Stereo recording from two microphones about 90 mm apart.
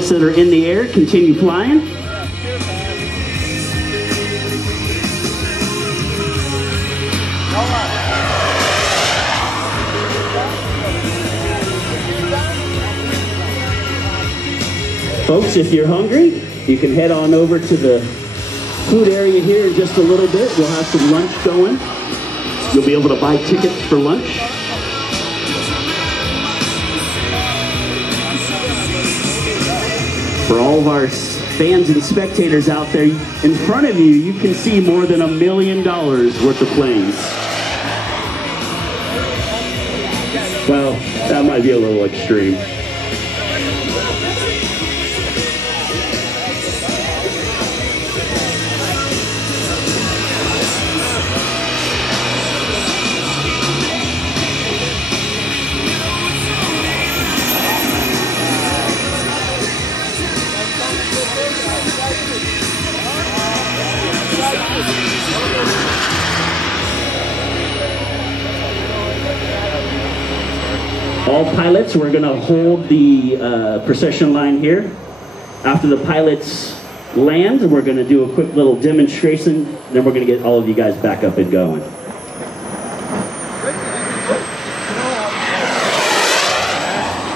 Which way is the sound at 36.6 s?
5° left (ahead or behind).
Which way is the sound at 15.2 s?
30° left (ahead or behind).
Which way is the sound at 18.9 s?
30° left (ahead or behind).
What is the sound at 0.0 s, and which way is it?
Speech, centre (ahead or behind).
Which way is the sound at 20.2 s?
5° left (ahead or behind).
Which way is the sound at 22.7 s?
5° left (ahead or behind).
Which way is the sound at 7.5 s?
5° left (ahead or behind).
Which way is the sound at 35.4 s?
10° right (ahead or behind).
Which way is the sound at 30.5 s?
35° right (ahead or behind).